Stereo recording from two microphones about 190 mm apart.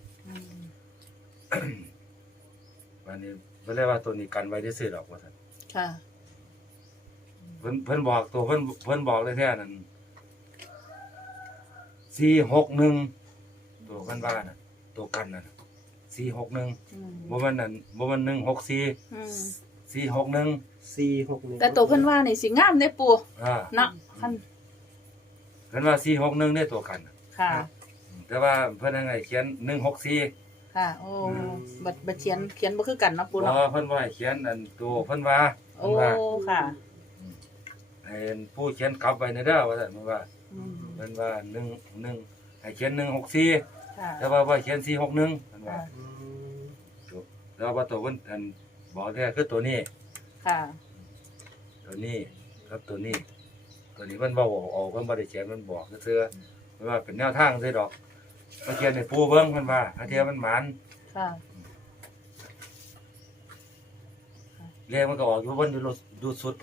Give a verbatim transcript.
วันนี้เพิ่นเลยว่าตัวนี้กันไว้ซื่อๆดอกว่าซั่นค่ะเพิ่นเพิ่นบอกตัวเพิ่นเพิ่นบอกเลยแท้นั่นสี่หกหนึ่งตัวกันว่าน่ะตัวกันน่ะสี่หกหนึ่งบ่มันนั่นบ่มันหนึ่งหกสี่อืมสี่หกหนึ่ง สี่หกหนึ่งแต่ตัวเพิ่นว่านี่สิงามเด้ปู่อ่าเนาะคันเพิ่นว่าสี่หกหนึ่งได้ตัวกันค่ะแต่ว่าเพิ่นยังไงเขียนหนึ่งหกสี่ค่ะโอ้บัดบัดเขียนเขียนบ่คือกันเนาะปู่เนาะอ๋อเพิ่นว่าให้เขียนอันตัวเพิ่นว่าโอ้ค่ะให้ผู้เขียนกลับไว้ในเด้อว่าซั่นเพิ่นว่าเพิ่นว่าหนึ่ง หนึ่งให้เขียนหนึ่งหกสี่ค่ะแต่ว่าบ่เขียนสี่หกหนึ่งเพิ่นว่าอืมแล้วว่าตัวเพิ่นอันบอกแท้คือตัวนี้ค่ะตัวนี้ครับตัวนี้ตัวนี้เพิ่นเว้าออกเพิ่นบ่ได้เขียนมันบอกซื่อๆเพิ่นว่าเป็นแนวทางซื่อดอกเพิ่นเขียนให้ปู่เบิ่งเพิ่นว่าถ้าเทียมันหมานค่ะเลขมันก็ออกอยู่บนอยู่สุด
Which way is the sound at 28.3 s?
10° left (ahead or behind).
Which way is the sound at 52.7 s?
10° left (ahead or behind).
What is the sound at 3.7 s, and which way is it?
Speech, 10° left (ahead or behind).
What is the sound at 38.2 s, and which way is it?
Speech, 10° left (ahead or behind).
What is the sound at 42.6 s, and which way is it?
Speech, 10° left (ahead or behind).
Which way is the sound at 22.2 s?
15° left (ahead or behind).